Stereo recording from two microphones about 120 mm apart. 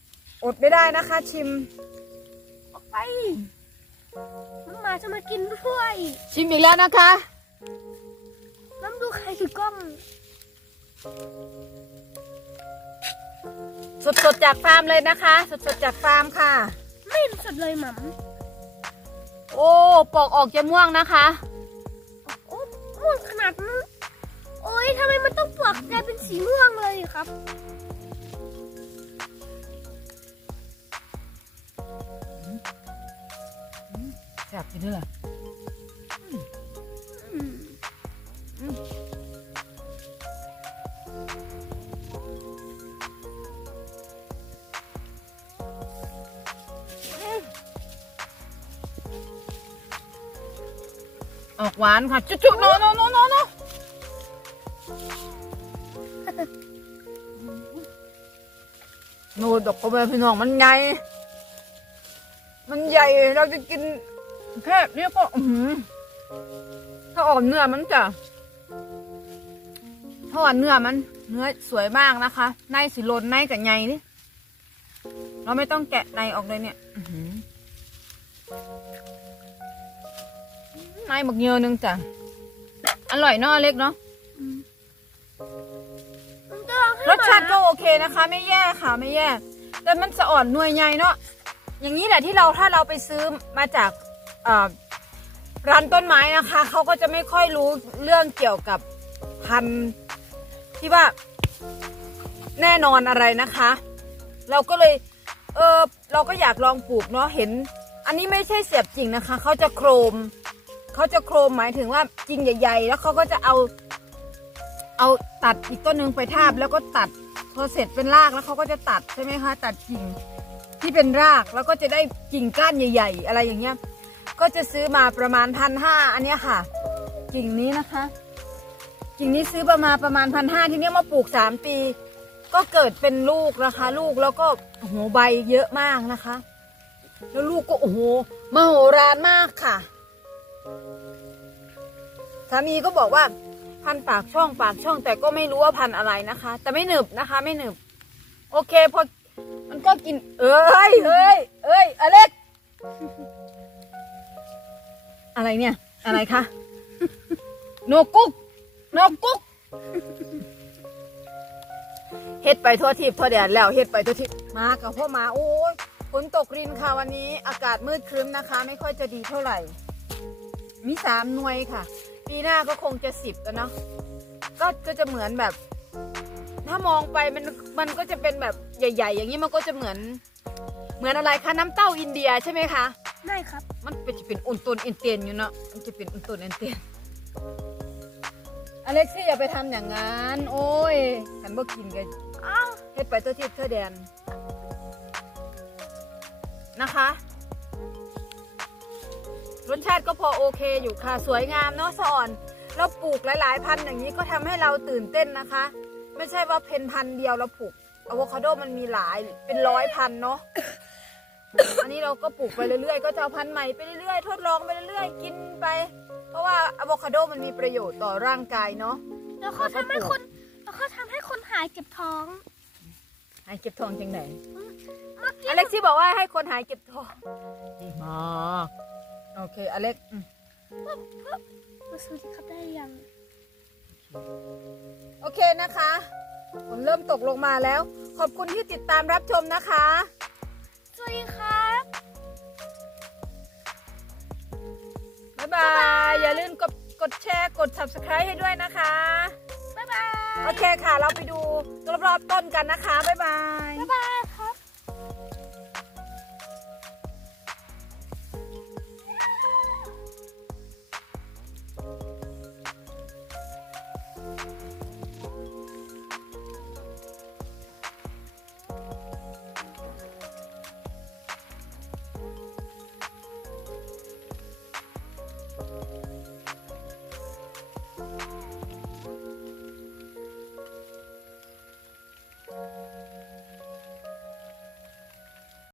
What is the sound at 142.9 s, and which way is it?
Speech, 25° right (ahead or behind).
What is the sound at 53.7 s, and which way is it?
Music, centre (ahead or behind).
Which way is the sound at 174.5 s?
20° right (ahead or behind).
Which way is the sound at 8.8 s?
15° left (ahead or behind).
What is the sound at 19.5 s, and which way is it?
Speech, 15° right (ahead or behind).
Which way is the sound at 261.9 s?
Centre (ahead or behind).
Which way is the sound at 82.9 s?
5° left (ahead or behind).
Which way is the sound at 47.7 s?
Centre (ahead or behind).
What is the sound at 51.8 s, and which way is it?
Speech, 15° right (ahead or behind).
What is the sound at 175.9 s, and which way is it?
Music, centre (ahead or behind).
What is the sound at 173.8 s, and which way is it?
Music, centre (ahead or behind).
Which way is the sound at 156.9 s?
Centre (ahead or behind).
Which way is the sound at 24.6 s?
15° left (ahead or behind).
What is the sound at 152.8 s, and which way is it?
Sizzle, 5° left (ahead or behind).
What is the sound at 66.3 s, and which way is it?
Rain on surface, centre (ahead or behind).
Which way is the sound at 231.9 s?
20° left (ahead or behind).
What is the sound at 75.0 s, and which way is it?
Music, 5° right (ahead or behind).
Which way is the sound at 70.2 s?
15° right (ahead or behind).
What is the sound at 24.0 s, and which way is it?
Music, centre (ahead or behind).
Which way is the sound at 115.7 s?
20° right (ahead or behind).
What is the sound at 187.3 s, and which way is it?
Music, centre (ahead or behind).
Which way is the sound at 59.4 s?
20° right (ahead or behind).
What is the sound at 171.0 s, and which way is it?
Speech, 25° right (ahead or behind).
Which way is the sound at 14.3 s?
15° right (ahead or behind).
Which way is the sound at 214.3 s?
20° right (ahead or behind).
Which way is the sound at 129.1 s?
20° right (ahead or behind).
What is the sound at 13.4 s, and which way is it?
Music, centre (ahead or behind).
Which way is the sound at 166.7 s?
20° right (ahead or behind).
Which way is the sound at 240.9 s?
15° left (ahead or behind).